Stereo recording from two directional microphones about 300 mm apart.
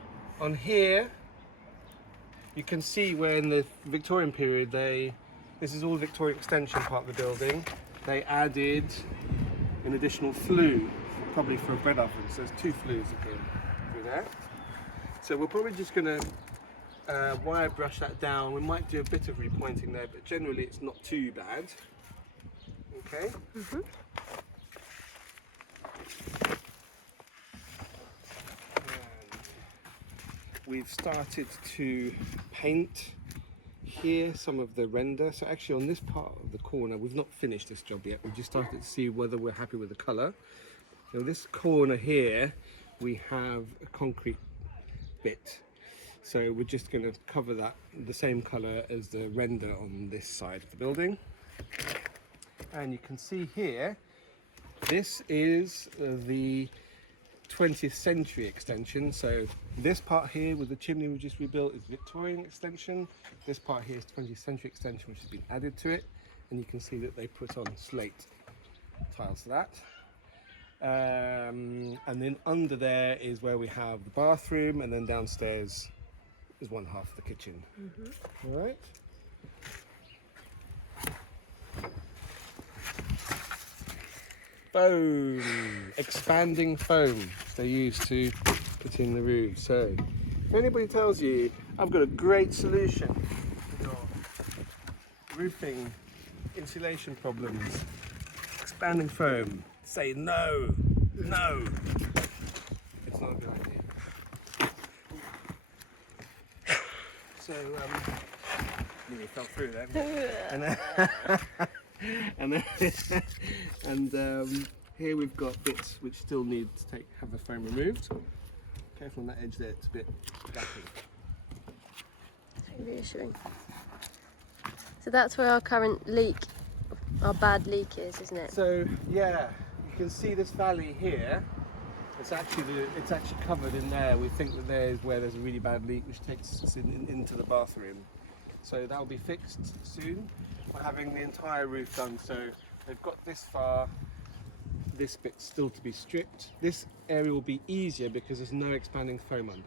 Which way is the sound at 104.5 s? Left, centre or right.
Right.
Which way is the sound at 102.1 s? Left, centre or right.
Centre.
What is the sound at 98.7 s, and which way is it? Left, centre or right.
Speech, centre.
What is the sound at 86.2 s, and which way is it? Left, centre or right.
Speech, centre.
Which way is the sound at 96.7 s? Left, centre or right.
Right.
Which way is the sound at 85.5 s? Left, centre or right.
Centre.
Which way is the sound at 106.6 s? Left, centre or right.
Centre.